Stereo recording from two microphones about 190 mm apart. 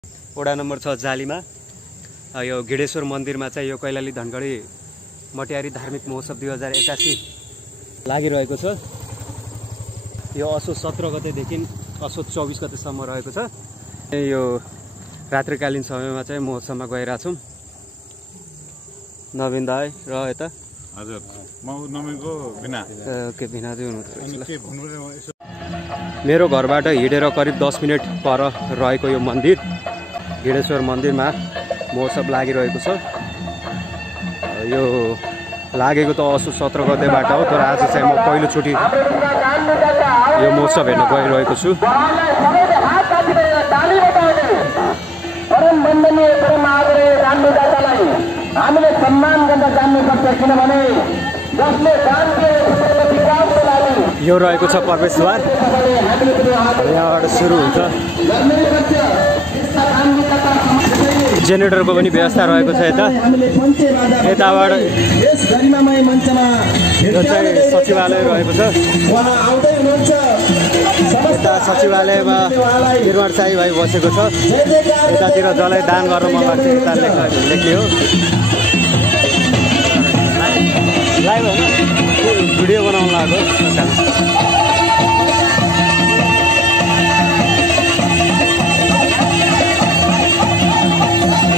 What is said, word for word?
Vada number छ जालीमा यो घेडेश्वर मन्दिरमा चाहिँ यो कैलाली धनगढी मट्यारी धार्मिक महोत्सव दुई हजार एकासी लागिरहेको छ। यो असोज सत्र गतेदेखि असोज चौबिस गतेसम्म रहेको छ। यो रात्रिकालीन समयमा चाहिँ महोत्सवमा गइरहेछौँ। नवीन दाई र यता हजुर म नवीनको बिना ओके बिना चाहिँ हुनुहुन्छ। मेरो घरबाट हिँडेर करिब दस मिनट पर रहेको यो मन्दिर घेडेश्वर मन्दिरमा महोत्सव लागिरहेको छ। यो लागेको त असोज सत्र गतेबाट हो, तर आज चाहिँ म पहिलोचोटि यो महोत्सव हेर्न गइरहेको छु। हामीले सम्मान गर्न जान्नुपर्छ, किनभने जसले दान यो रहेको छ प्रवेशद्वार। यहाँबाट सुरु हुन्छ। जेनेरेटरको पनि व्यवस्था रहेको छ यता। यताबाट यो चाहिँ सचिवालय रहेको छ। यता सचिवालयमा निर्माण साई भाइ बसेको छ। यतातिर जसलाई दान गर्न मन लाग्छ यता लेख्न लेख्ने हो। लाइभ होइन, भिडियो बनाउन लाग्यो।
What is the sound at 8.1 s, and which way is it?
Speech, 30° left (ahead or behind).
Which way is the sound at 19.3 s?
15° left (ahead or behind).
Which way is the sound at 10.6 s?
30° right (ahead or behind).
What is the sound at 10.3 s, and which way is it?
Speech, 15° right (ahead or behind).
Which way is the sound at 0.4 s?
5° left (ahead or behind).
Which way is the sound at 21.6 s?
Centre (ahead or behind).